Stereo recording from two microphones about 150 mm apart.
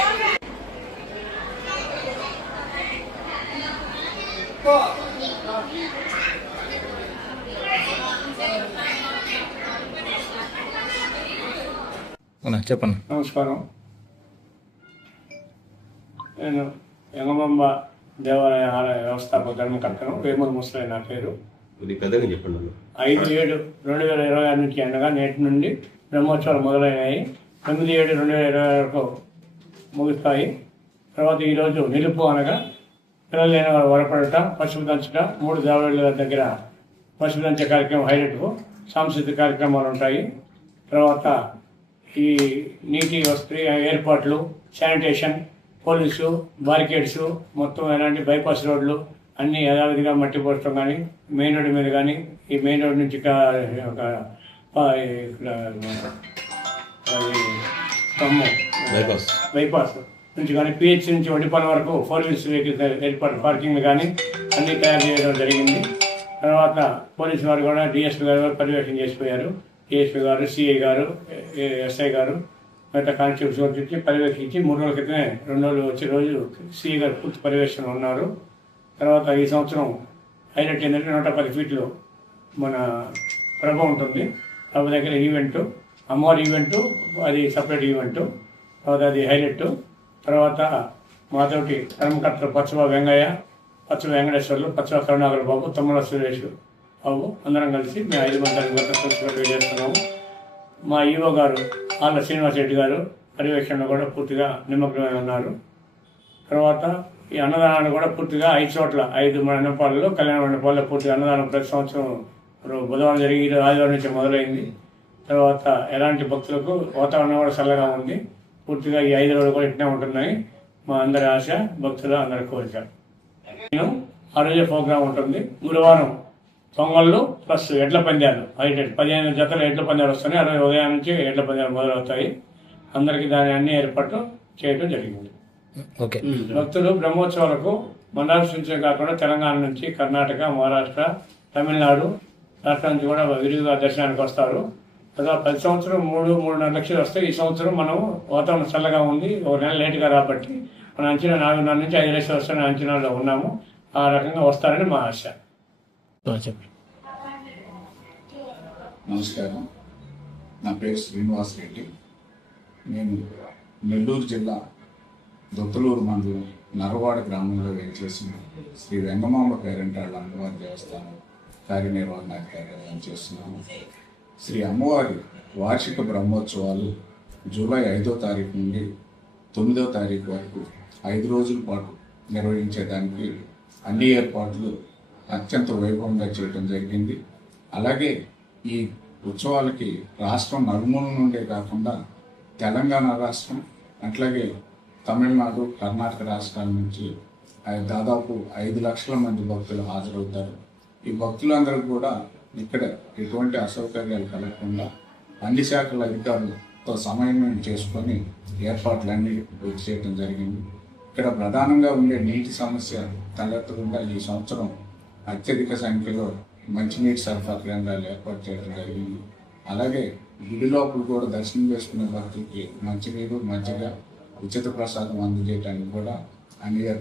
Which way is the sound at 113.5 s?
Centre (ahead or behind).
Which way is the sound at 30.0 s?
Centre (ahead or behind).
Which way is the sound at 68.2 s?
Centre (ahead or behind).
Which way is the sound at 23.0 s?
Centre (ahead or behind).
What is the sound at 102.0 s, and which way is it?
A man's voice, centre (ahead or behind).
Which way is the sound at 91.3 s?
Centre (ahead or behind).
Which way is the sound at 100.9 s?
Centre (ahead or behind).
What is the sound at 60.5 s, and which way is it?
Speech, centre (ahead or behind).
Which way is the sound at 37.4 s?
Centre (ahead or behind).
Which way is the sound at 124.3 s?
Centre (ahead or behind).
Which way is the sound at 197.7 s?
5° left (ahead or behind).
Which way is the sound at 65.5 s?
35° right (ahead or behind).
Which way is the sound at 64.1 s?
35° right (ahead or behind).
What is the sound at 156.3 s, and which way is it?
Speech, 10° left (ahead or behind).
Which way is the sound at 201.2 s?
5° left (ahead or behind).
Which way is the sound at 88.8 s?
Centre (ahead or behind).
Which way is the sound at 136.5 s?
Centre (ahead or behind).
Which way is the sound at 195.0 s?
Centre (ahead or behind).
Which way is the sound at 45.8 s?
Centre (ahead or behind).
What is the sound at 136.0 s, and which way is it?
A man's voice, 5° left (ahead or behind).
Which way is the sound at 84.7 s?
Centre (ahead or behind).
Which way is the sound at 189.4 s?
5° left (ahead or behind).